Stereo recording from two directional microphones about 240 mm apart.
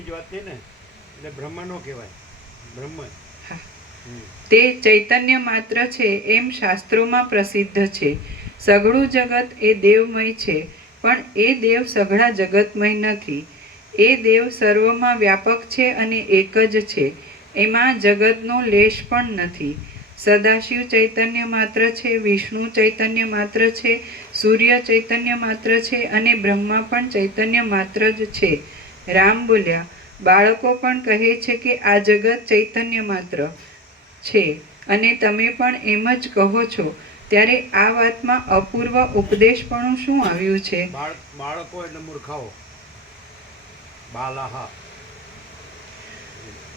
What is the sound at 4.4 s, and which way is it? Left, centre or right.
Speech, right.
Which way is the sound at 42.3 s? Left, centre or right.
Centre.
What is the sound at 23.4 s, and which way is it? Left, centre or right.
Speech, right.